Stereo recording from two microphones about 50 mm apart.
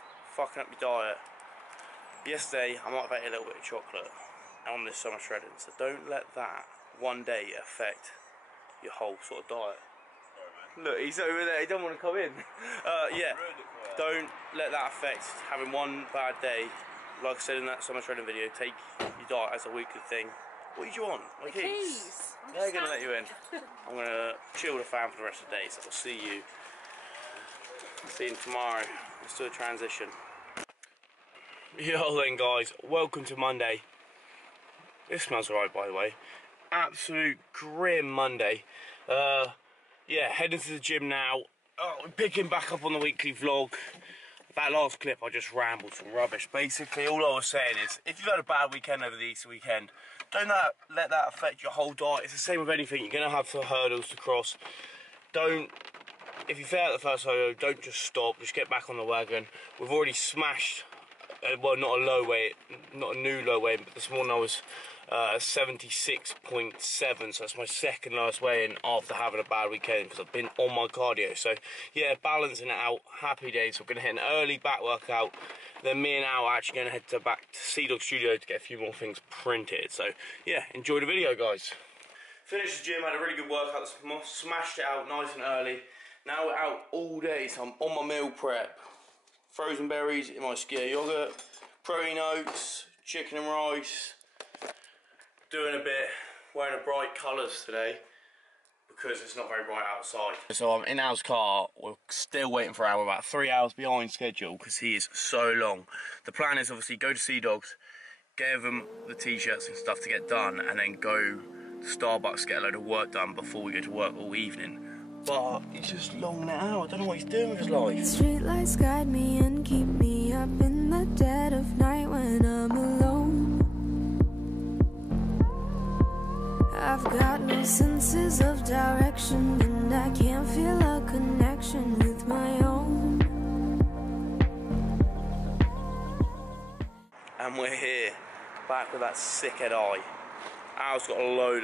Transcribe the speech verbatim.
fucking up your diet. Yesterday I might have ate a little bit of chocolate on this summer shredding, so don't let that one day affect your whole sort of diet. Sorry, man. Look, he's over there, he don't want to come in. Uh, yeah, don't let that affect having one bad day. Like I said in that summer shredding video, take your diet as a weekly thing. What did you want? My keys. keys. They're going to let you in. I'm going to chill the fan for the rest of the day, so I'll see you. See you tomorrow. Let's do a transition. Yo then guys, welcome to Monday. This smells alright, by the way. Absolute grim Monday. Uh, yeah, heading to the gym now. Oh, we're picking back up on the weekly vlog. That last clip I just rambled some rubbish. Basically all I was saying is, if you've had a bad weekend over the Easter weekend, don't let, let that affect your whole diet. It's the same with anything. You're going to have some hurdles to cross. Don't, if you fail at the first hurdle, don't just stop. Just get back on the wagon. We've already smashed, uh, well, not a low weight, not a new low weight, but this morning I was uh, seventy-six point seven, so that's my second lowest weigh-in after having a bad weekend because I've been on my cardio. So yeah, balancing it out, happy days. We're going to hit an early back workout, then me and Al are actually going to head to back to Sea Dog Studio to get a few more things printed. So yeah, enjoy the video guys. Finished the gym, had a really good workout, smashed it out nice and early. Now we're out all day, so I'm on my meal prep. Frozen berries in my Skyr yogurt, protein oats, chicken and rice. Doing a bit, wearing a bright colours today because it's not very bright outside. So I'm in Al's car, we're still waiting for Al, we're about three hours behind schedule because he is so long. The plan is obviously go to Sea Dogs, give them the t-shirts and stuff to get done, and then go to Starbucks, get a load of work done before we go to work all evening. But he's just longing it out, I don't know what he's doing with his life. Streetlights guide me and keep me up in the dead of night when I'm alone. I've got no senses of direction, and I can't feel a connection with my own. And we're here, back with that sick head eye. Al's got a load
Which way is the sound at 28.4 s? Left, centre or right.
Centre.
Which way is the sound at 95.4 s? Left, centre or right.
Centre.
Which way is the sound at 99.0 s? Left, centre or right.
Centre.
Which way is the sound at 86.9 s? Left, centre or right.
Right.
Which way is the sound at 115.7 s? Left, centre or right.
Right.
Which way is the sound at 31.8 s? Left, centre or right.
Centre.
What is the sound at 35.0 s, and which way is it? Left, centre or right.
Speech, centre.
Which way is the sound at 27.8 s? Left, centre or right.
Centre.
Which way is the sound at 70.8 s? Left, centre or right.
Centre.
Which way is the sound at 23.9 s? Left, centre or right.
Centre.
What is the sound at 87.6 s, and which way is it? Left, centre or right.
Speech, centre.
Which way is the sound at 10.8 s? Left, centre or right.
Centre.